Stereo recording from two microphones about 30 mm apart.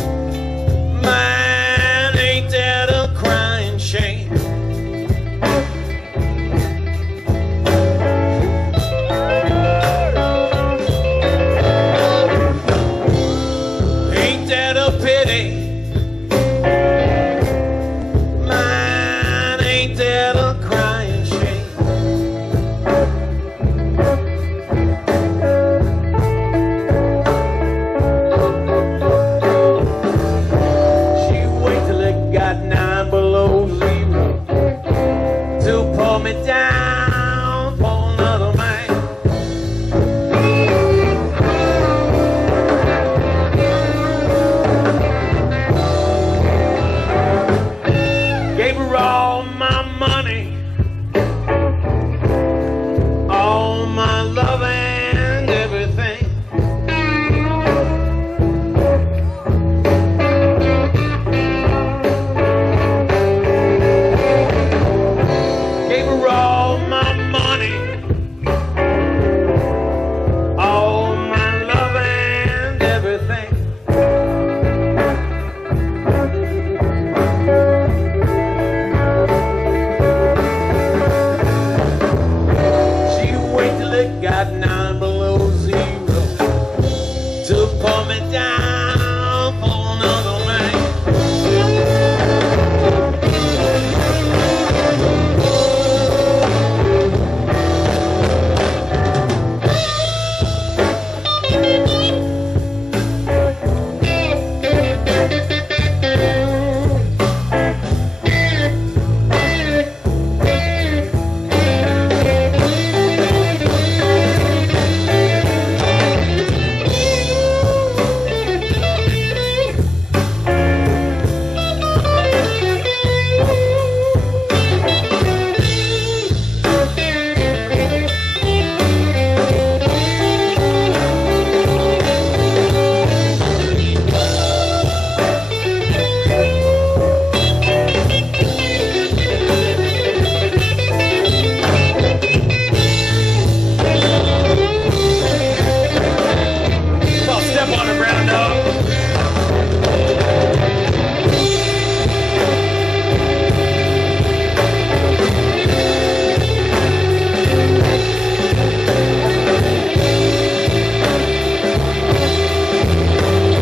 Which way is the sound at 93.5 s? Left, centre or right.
Right.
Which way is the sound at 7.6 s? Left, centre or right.
Centre.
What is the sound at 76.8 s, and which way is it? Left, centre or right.
Music, centre.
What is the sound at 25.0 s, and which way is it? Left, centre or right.
Music, right.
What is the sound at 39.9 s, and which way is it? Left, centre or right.
Music, right.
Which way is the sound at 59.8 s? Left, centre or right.
Centre.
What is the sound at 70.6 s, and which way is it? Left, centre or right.
Music, centre.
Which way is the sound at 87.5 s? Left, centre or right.
Right.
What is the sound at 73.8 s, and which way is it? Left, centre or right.
Music, centre.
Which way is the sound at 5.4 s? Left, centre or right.
Centre.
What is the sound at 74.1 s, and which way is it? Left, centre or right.
Music, centre.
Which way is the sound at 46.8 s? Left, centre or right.
Right.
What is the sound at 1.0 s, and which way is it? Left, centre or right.
Music, centre.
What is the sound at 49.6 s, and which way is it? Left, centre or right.
Music, centre.